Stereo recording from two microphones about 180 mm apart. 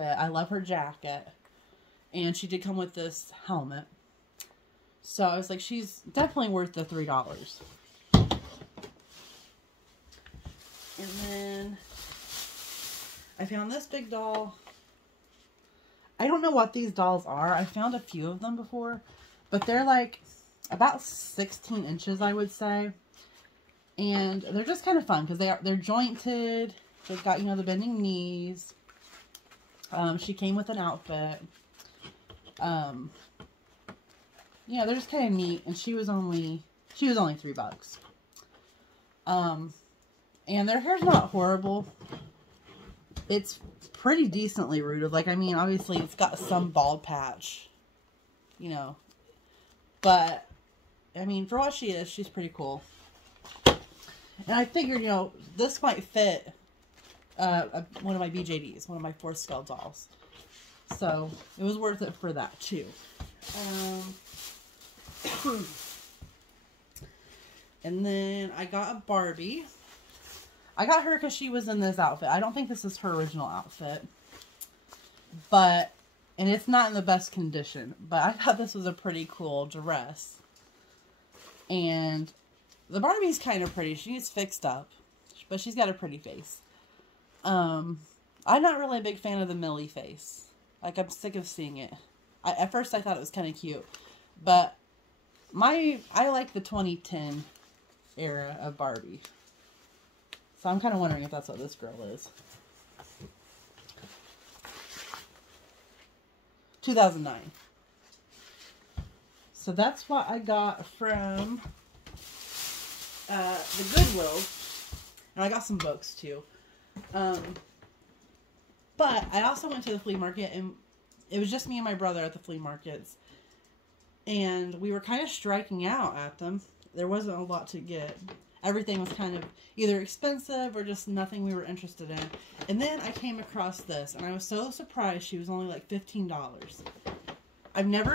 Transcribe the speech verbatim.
I love her jacket. And she did come with this helmet. So I was like, she's definitely worth the three dollars. And then I found this big doll. I don't know what these dolls are. I found a few of them before. But they're like about sixteen inches, I would say. And they're just kind of fun because they are, they're jointed. They've got, you know, the bending knees. Um, she came with an outfit. Um, yeah, they're just kind of neat. And she was only, she was only three bucks. Um, and their hair's not horrible. It's pretty decently rooted. Like, I mean, obviously it's got some bald patch, you know, but I mean, for what she is, she's pretty cool. And I figured, you know, this might fit uh, a, one of my B J Ds, one of my Force Skull dolls. So it was worth it for that too. Um, and then I got a Barbie. I got her because she was in this outfit. I don't think this is her original outfit. But, and it's not in the best condition. But I thought this was a pretty cool dress. And the Barbie's kind of pretty. She's fixed up. But she's got a pretty face. Um, I'm not really a big fan of the Millie face. Like, I'm sick of seeing it. I, at first, I thought it was kind of cute. But, my, I like the twenty ten era of Barbie. So I'm kind of wondering if that's what this girl is. two thousand nine. So that's what I got from uh, the Goodwill. And I got some books too. Um, but I also went to the flea market, and it was just me and my brother at the flea markets. And we were kind of striking out at them. There wasn't a lot to get. Everything was kind of either expensive or just nothing we were interested in. And then I came across this, and I was so surprised she was only like fifteen dollars. I've never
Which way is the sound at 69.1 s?
40° left (ahead or behind).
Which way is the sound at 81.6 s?
25° left (ahead or behind).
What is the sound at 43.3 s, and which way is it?
Speech, 20° left (ahead or behind).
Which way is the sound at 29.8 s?
25° left (ahead or behind).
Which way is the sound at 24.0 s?
25° left (ahead or behind).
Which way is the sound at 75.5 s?
25° left (ahead or behind).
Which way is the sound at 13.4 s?
45° left (ahead or behind).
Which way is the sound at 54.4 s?
25° left (ahead or behind).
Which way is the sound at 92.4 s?
35° left (ahead or behind).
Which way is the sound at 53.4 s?
20° right (ahead or behind).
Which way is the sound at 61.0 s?
30° left (ahead or behind).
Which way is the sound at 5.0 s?
30° left (ahead or behind).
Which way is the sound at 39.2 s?
30° left (ahead or behind).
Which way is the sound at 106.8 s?
30° left (ahead or behind).